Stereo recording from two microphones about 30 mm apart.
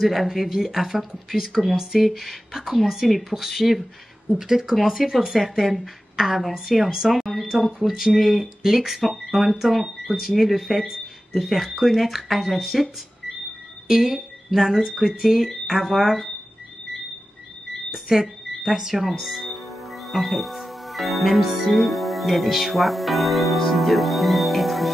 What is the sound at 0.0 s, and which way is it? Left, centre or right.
Speech, centre.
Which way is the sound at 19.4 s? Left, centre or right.
Centre.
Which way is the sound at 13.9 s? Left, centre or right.
Centre.